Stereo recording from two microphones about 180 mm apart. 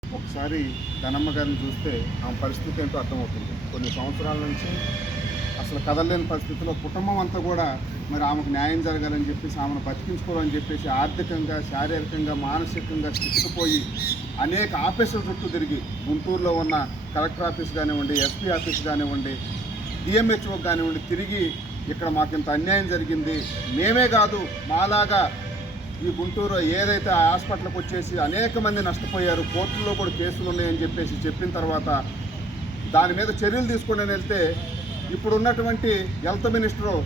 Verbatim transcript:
ఒకసారి ధనమ్మ గారిని చూస్తే ఆమె పరిస్థితి ఏంటో అర్థమవుతుంది. కొన్ని సంవత్సరాల నుంచి అసలు కదలలేని పరిస్థితిలో కుటుంబం అంతా కూడా మరి ఆమెకు న్యాయం జరగాలని చెప్పేసి ఆమెను బతికించుకోవాలని చెప్పేసి ఆర్థికంగా, శారీరకంగా, మానసికంగా స్థితికిపోయి అనేక ఆఫీసుల చుట్టూ తిరిగి గుంటూరులో ఉన్న కలెక్టర్ ఆఫీస్ కానివ్వండి, ఎస్పీ ఆఫీస్ కానివ్వండి, డిఎంహెచ్ఓ కానివ్వండి, తిరిగి ఇక్కడ మాకు ఇంత అన్యాయం జరిగింది, మేమే కాదు మాలాగా ఈ గుంటూరు ఏదైతే ఆ హాస్పిటల్కి వచ్చేసి అనేక మంది నష్టపోయారు, కోర్టుల్లో కూడా కేసులు ఉన్నాయని చెప్పేసి చెప్పిన తర్వాత దాని మీద చర్యలు తీసుకుని వెళ్తే ఇప్పుడు ఉన్నటువంటి హెల్త్ మినిస్టరు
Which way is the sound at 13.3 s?
60° left (ahead or behind).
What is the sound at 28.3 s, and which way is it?
Speech, 40° left (ahead or behind).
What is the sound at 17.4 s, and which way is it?
Speech, 35° left (ahead or behind).